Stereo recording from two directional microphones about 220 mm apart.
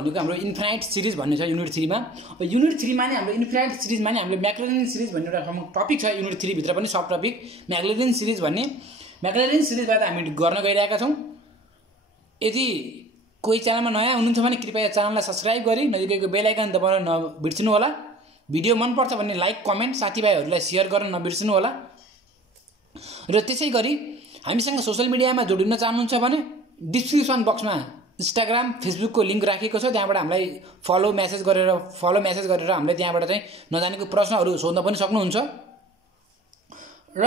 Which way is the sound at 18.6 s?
30° right (ahead or behind).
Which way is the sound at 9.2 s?
35° right (ahead or behind).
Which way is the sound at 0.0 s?
25° right (ahead or behind).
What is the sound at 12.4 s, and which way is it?
Speech, 25° right (ahead or behind).